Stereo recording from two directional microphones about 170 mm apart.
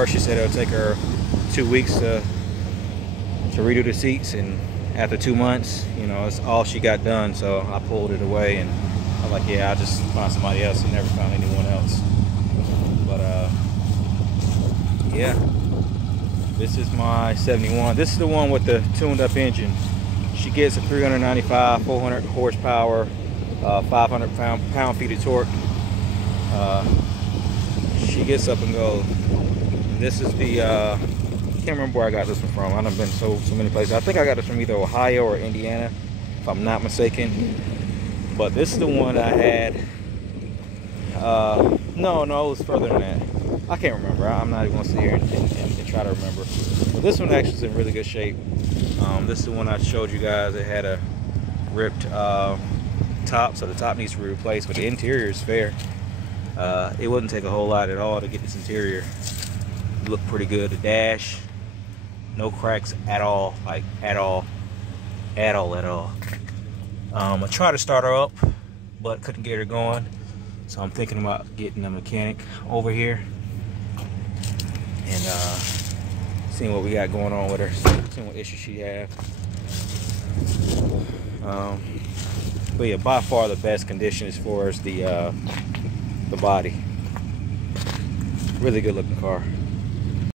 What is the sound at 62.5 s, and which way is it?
Speech, 10° left (ahead or behind).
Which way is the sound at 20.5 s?
5° right (ahead or behind).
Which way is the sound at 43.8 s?
5° right (ahead or behind).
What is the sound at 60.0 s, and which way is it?
Speech, 10° left (ahead or behind).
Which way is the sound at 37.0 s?
Centre (ahead or behind).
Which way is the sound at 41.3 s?
5° left (ahead or behind).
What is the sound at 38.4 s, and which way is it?
Speech, centre (ahead or behind).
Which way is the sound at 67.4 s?
15° left (ahead or behind).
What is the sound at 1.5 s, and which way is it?
Speech, 5° right (ahead or behind).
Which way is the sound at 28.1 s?
5° left (ahead or behind).